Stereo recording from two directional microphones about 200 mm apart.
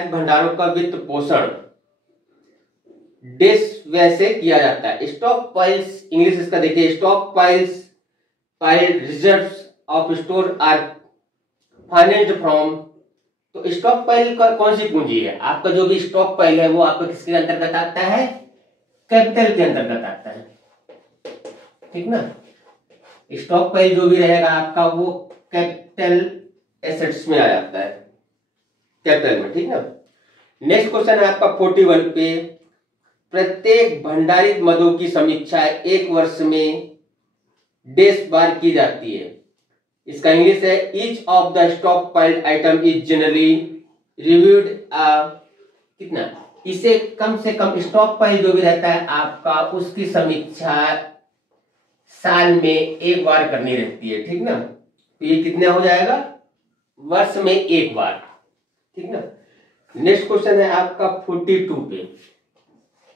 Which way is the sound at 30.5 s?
25° right (ahead or behind).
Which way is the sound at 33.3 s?
25° right (ahead or behind).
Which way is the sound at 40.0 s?
20° right (ahead or behind).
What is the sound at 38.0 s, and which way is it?
A man's voice, 20° right (ahead or behind).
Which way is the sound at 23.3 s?
10° right (ahead or behind).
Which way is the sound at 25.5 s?
15° right (ahead or behind).